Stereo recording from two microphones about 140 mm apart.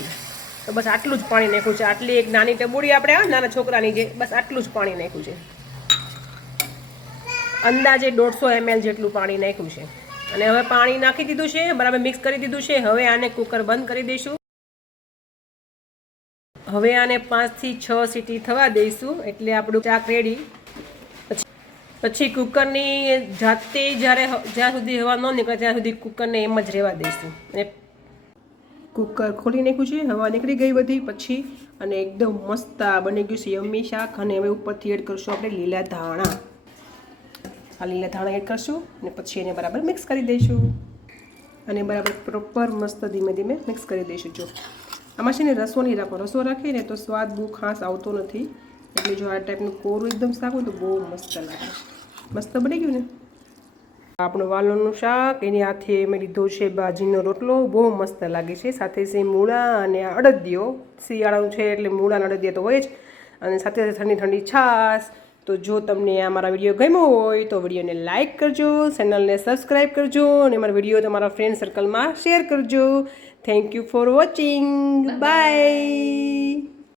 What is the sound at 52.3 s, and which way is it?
A woman's voice, 5° left (ahead or behind).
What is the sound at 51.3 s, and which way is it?
Speech, 30° right (ahead or behind).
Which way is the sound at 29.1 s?
Centre (ahead or behind).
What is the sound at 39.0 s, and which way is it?
Speech, 5° left (ahead or behind).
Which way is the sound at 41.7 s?
5° left (ahead or behind).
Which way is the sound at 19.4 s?
15° left (ahead or behind).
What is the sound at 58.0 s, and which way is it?
Speech, 15° left (ahead or behind).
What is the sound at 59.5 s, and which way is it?
Speech, 15° left (ahead or behind).